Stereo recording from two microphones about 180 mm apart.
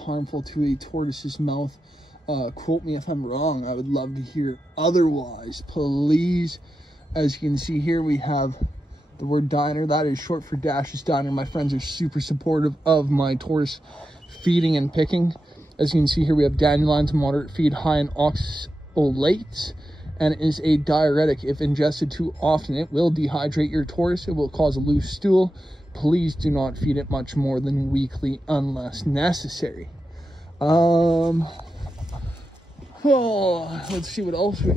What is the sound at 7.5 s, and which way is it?
Speech, 15° left (ahead or behind).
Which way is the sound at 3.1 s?
50° left (ahead or behind).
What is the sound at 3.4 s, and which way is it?
A man's voice, 35° left (ahead or behind).